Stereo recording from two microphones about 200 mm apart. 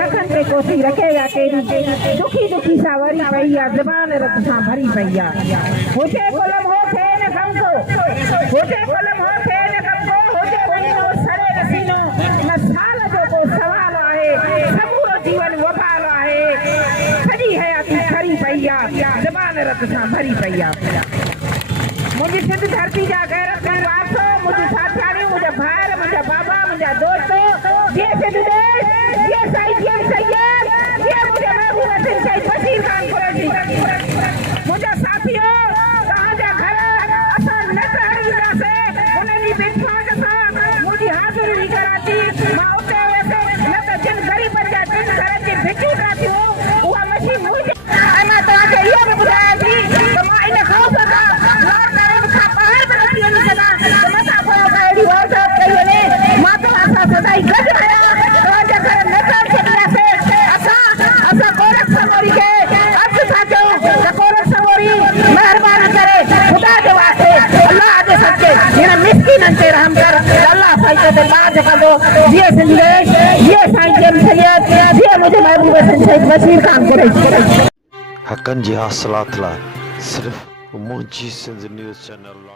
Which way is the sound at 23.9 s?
55° right (ahead or behind).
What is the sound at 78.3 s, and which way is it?
Speech, centre (ahead or behind).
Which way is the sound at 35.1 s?
55° right (ahead or behind).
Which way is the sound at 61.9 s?
50° right (ahead or behind).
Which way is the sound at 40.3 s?
50° right (ahead or behind).